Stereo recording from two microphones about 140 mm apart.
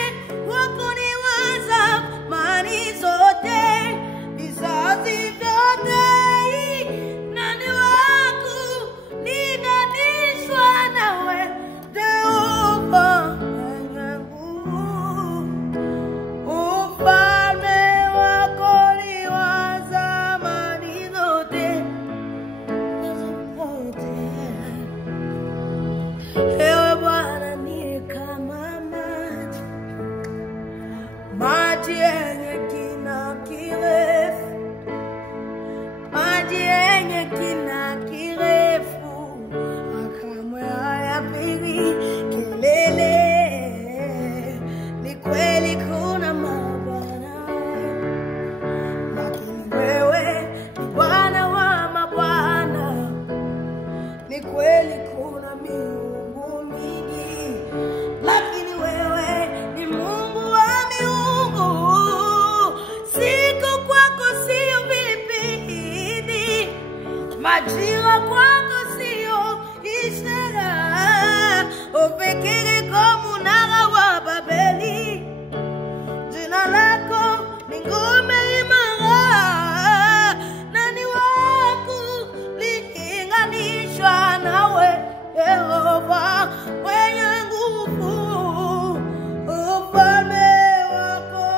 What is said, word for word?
wakuniwaza mani zote vizazi vyote. Nani waku linganishwa nawe Jehova yangu. Ufalme wako ni wa zamani zote zote. Ewe Bwana ni kama maji, maji yenye kina kirefu, maji yenye kina kirefu, akamwe hayapigi kelele. Ni kweli kuna mabwana, lakini wewe ni Bwana wa mabwana. Ni kweli kuna miungu mingi, lakini wewe ni Mungu wa miungu. Siku kwako sio vipindi, majira kwako sio ishara. Ufikiri kama mnara wa Babeli, jina lako ni ngome imara. Nani waku linganishwa nawe Yehova mwenye nguvu.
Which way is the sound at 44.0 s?
Centre (ahead or behind).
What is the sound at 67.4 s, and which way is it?
Music, 5° left (ahead or behind).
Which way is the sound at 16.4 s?
10° right (ahead or behind).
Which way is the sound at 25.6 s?
35° right (ahead or behind).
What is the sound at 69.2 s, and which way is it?
Music, centre (ahead or behind).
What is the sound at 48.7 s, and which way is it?
Music, 15° left (ahead or behind).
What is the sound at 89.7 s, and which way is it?
Music, 15° right (ahead or behind).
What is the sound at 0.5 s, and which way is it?
Music, 5° right (ahead or behind).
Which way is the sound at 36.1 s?
5° left (ahead or behind).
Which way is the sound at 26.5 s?
Centre (ahead or behind).